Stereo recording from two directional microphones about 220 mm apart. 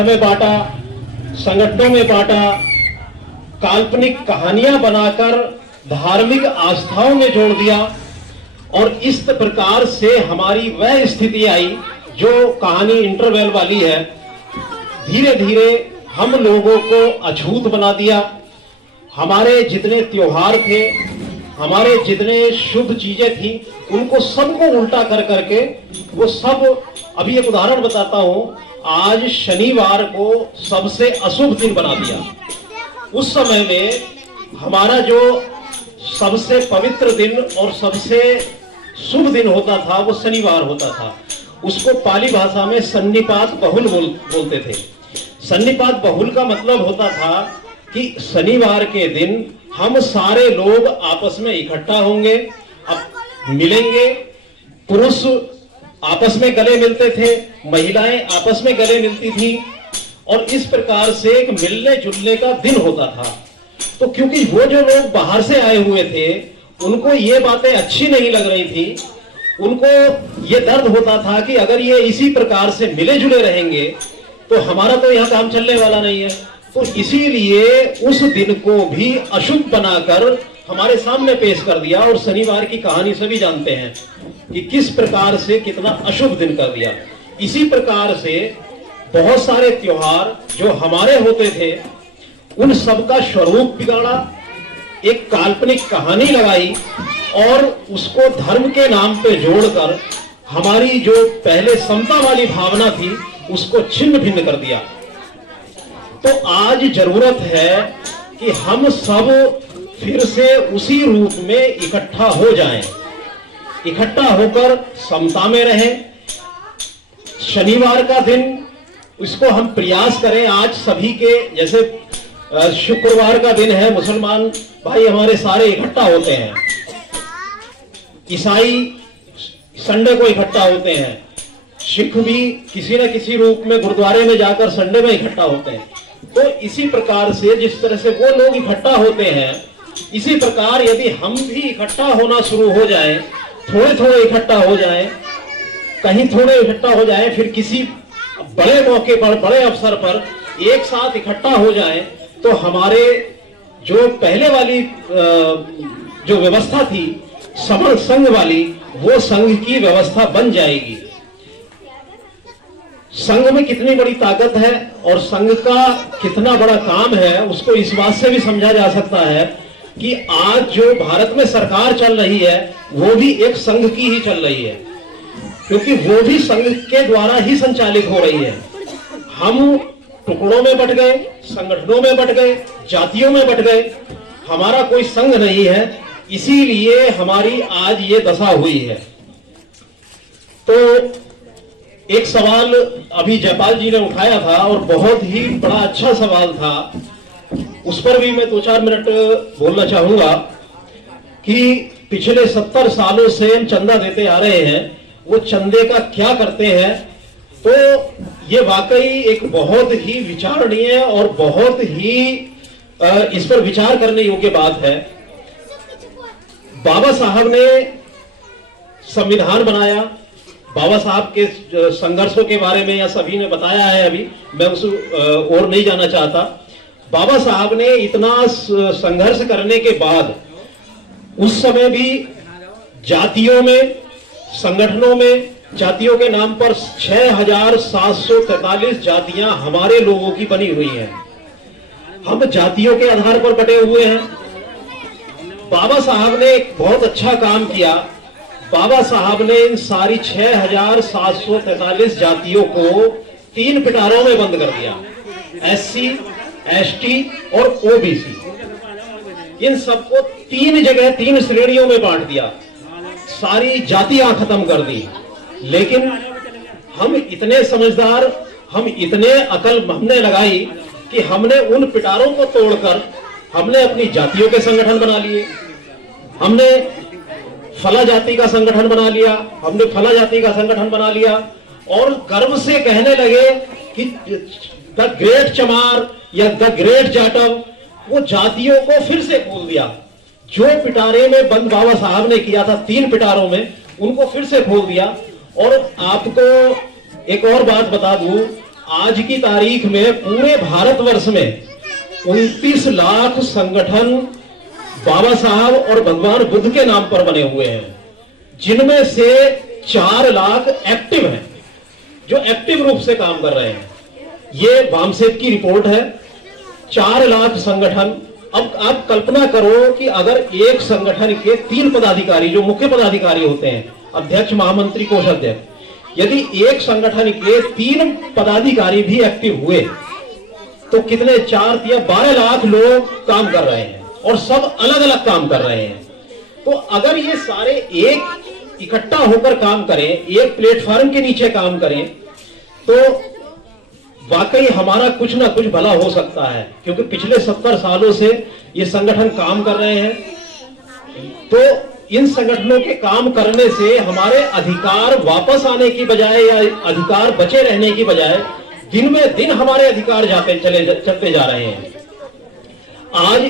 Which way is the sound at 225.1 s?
25° left (ahead or behind).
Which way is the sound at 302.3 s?
25° left (ahead or behind).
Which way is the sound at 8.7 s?
25° left (ahead or behind).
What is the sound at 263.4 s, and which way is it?
A man's voice, 25° left (ahead or behind).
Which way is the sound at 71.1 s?
25° left (ahead or behind).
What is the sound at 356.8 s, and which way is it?
A man's voice, 25° left (ahead or behind).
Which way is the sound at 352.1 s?
25° left (ahead or behind).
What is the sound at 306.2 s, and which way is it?
A man's voice, 30° left (ahead or behind).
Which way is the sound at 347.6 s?
25° left (ahead or behind).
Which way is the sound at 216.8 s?
30° left (ahead or behind).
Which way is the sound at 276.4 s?
25° left (ahead or behind).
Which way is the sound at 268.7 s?
25° left (ahead or behind).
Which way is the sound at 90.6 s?
30° left (ahead or behind).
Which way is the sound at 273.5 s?
25° left (ahead or behind).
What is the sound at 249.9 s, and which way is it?
A man's voice, 25° left (ahead or behind).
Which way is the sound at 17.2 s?
20° left (ahead or behind).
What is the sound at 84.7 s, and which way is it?
Speech, 30° left (ahead or behind).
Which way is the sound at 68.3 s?
25° left (ahead or behind).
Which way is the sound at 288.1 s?
30° left (ahead or behind).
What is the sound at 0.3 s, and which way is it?
A man's voice, 25° left (ahead or behind).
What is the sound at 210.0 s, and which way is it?
A man's voice, 30° left (ahead or behind).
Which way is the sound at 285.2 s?
30° left (ahead or behind).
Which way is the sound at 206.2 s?
25° left (ahead or behind).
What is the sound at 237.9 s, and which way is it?
A man's voice, 30° left (ahead or behind).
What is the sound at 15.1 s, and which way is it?
A man's voice, 25° left (ahead or behind).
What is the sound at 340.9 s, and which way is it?
A man's voice, 25° left (ahead or behind).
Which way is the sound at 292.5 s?
25° left (ahead or behind).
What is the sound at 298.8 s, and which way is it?
A man's voice, 30° left (ahead or behind).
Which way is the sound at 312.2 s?
25° left (ahead or behind).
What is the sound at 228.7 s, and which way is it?
A man's voice, 30° left (ahead or behind).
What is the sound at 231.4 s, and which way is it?
A man's voice, 30° left (ahead or behind).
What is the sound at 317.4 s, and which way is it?
A man's voice, 25° left (ahead or behind).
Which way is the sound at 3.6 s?
30° left (ahead or behind).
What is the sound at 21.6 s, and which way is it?
A man's voice, 25° left (ahead or behind).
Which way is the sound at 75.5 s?
30° left (ahead or behind).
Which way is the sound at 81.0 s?
25° left (ahead or behind).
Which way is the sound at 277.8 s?
25° left (ahead or behind).